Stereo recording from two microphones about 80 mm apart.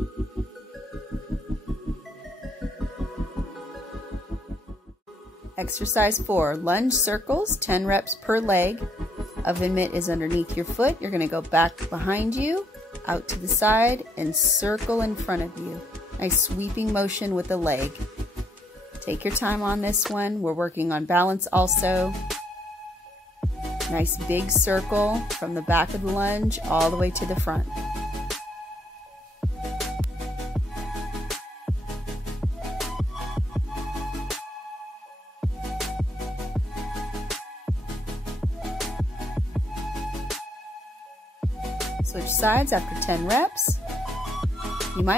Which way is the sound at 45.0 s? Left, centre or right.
Right.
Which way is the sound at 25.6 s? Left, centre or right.
Right.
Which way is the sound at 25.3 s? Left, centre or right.
Centre.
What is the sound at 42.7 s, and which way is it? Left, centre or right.
Speech, left.